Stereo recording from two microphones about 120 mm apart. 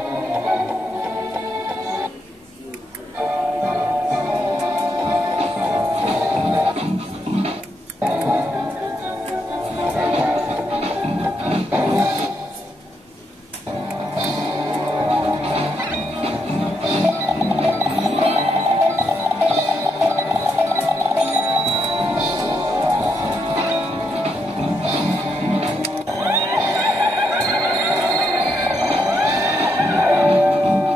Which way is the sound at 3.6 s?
15° right (ahead or behind).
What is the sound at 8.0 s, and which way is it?
Clock, 15° right (ahead or behind).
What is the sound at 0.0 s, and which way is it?
Music, 15° right (ahead or behind).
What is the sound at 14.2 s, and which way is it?
Music, 30° right (ahead or behind).